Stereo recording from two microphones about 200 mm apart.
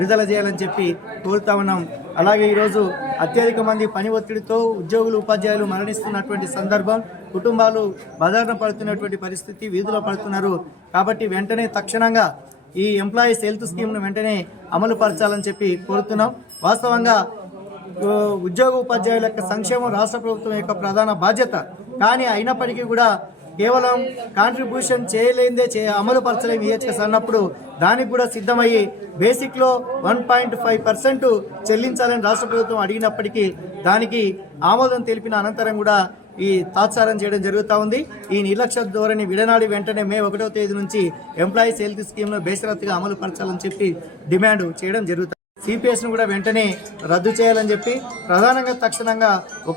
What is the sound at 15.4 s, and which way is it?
A man's voice, 30° left (ahead or behind).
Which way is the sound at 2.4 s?
30° left (ahead or behind).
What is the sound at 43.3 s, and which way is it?
A woman's voice, 30° left (ahead or behind).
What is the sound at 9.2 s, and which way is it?
A man's voice, 30° left (ahead or behind).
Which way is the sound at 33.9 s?
10° left (ahead or behind).